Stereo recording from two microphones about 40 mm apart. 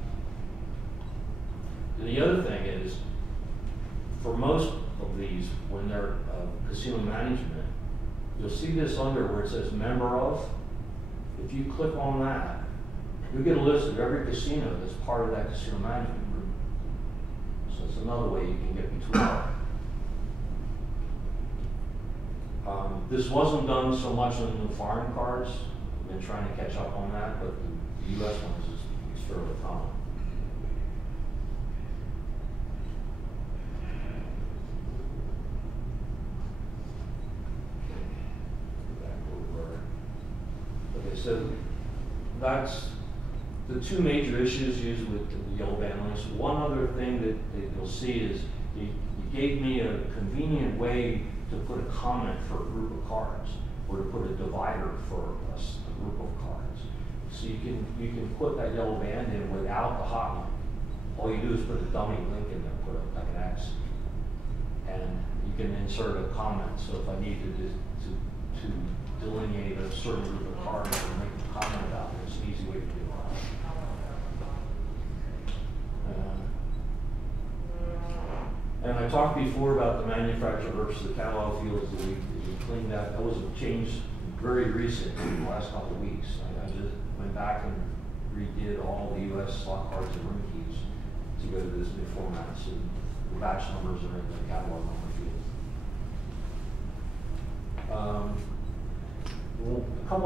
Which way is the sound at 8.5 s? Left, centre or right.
Left.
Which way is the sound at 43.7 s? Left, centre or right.
Left.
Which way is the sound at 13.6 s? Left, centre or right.
Left.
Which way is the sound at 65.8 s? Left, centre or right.
Left.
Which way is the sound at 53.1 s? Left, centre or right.
Centre.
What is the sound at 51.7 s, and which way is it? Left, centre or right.
A man's voice, centre.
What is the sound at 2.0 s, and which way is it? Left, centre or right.
A man's voice, left.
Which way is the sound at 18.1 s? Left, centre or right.
Centre.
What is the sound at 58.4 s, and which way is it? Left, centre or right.
A man's voice, centre.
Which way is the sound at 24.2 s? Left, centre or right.
Left.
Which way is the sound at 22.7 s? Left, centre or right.
Left.